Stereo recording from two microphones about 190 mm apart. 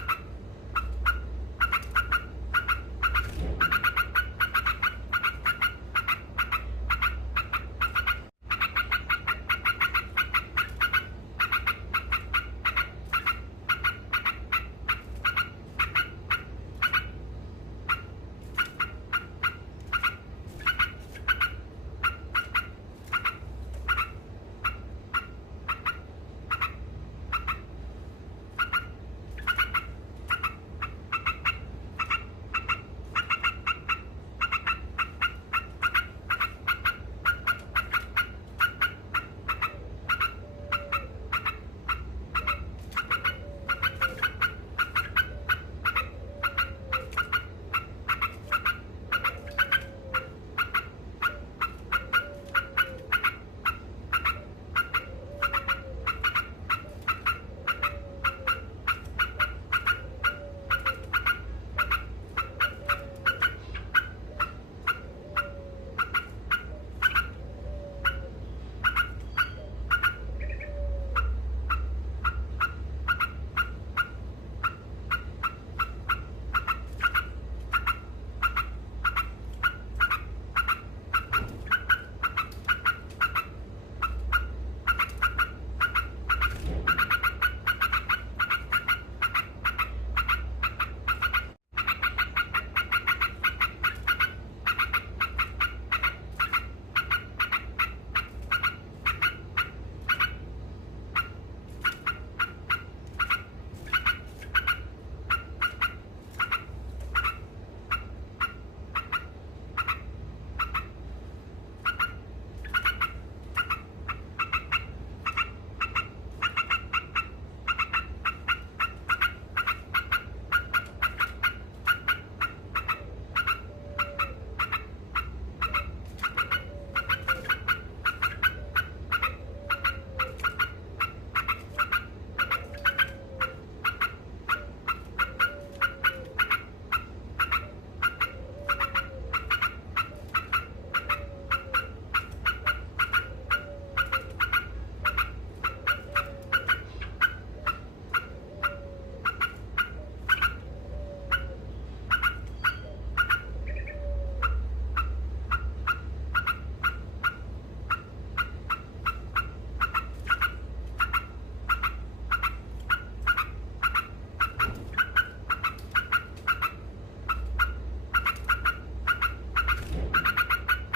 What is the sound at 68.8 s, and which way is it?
Dog, 20° left (ahead or behind).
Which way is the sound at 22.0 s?
20° left (ahead or behind).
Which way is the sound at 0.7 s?
20° left (ahead or behind).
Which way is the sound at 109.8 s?
20° left (ahead or behind).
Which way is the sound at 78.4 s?
20° left (ahead or behind).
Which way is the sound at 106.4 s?
20° left (ahead or behind).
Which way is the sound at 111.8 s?
20° left (ahead or behind).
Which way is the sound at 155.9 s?
20° left (ahead or behind).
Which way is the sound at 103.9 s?
20° left (ahead or behind).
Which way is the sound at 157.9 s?
20° left (ahead or behind).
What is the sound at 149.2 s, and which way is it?
Bird, 20° left (ahead or behind).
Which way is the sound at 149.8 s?
20° left (ahead or behind).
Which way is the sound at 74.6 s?
20° left (ahead or behind).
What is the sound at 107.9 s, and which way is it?
Fowl, 20° left (ahead or behind).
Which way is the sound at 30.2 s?
15° left (ahead or behind).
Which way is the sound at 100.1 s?
20° left (ahead or behind).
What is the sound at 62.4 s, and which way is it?
Fowl, 20° left (ahead or behind).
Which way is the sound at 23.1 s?
20° left (ahead or behind).